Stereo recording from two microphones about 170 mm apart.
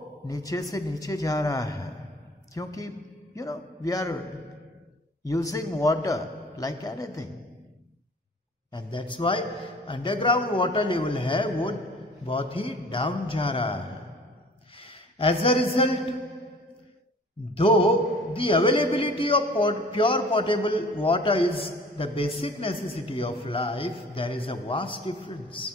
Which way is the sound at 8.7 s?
30° left (ahead or behind).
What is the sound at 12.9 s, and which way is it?
Speech, 30° left (ahead or behind).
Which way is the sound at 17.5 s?
30° left (ahead or behind).